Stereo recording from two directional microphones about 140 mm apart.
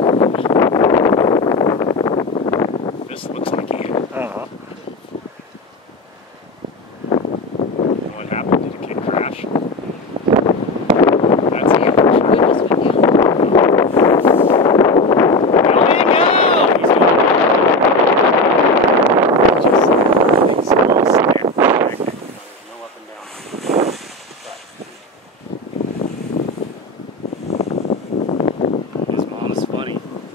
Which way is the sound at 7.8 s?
55° left (ahead or behind).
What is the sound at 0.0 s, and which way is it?
Wind noise, 35° left (ahead or behind).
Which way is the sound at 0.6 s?
25° left (ahead or behind).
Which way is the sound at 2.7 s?
50° left (ahead or behind).